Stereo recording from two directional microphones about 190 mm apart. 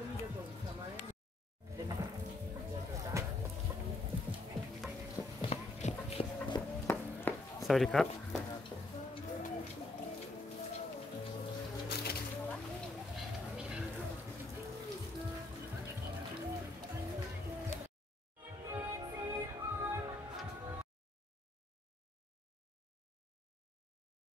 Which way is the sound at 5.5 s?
35° left (ahead or behind).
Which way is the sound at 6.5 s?
20° left (ahead or behind).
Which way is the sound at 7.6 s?
Centre (ahead or behind).